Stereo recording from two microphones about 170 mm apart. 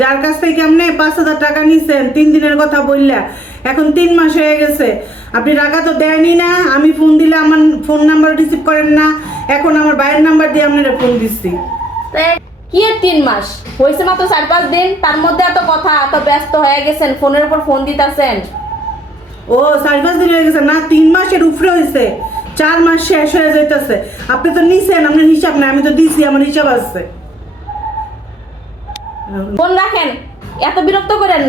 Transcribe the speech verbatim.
যার কাছ থেকে আপনি পাঁচ হাজার টাকা নিছেন তিন দিনের কথা বললা, এখন তিন মাস হয়ে গেছে, আপনি টাকা তো দেয়নি না। আমি ফোন দিলে আমার ফোন নাম্বার রিসিভ করেন না, এখন আমার ভাইয়ের নাম্বার দিয়ে আপনারা ফোন দিচ্ছি। কি আর তিন মাস হয়েছে, মাত্র চার পাঁচ দিন, তার মধ্যে এত কথা, এত ব্যস্ত হয়ে গেছেন, ফোনের উপর ফোন দিতেছেন। ও চার পাঁচ দিন হয়ে গেছে না, তিন মাসের উপরে হয়েছে, চার মাস শেষ হয়ে যাইতেছে। আপনি তো নিছেন, আপনার হিসাব না, আমি তো দিছি, আমার হিসাব আছে। ফোন রাখেন, এত বিরক্ত করেন না।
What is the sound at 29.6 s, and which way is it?
A woman's voice, 20° left (ahead or behind).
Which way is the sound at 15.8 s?
20° left (ahead or behind).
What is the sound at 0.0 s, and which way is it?
A woman's voice, 10° left (ahead or behind).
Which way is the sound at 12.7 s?
25° left (ahead or behind).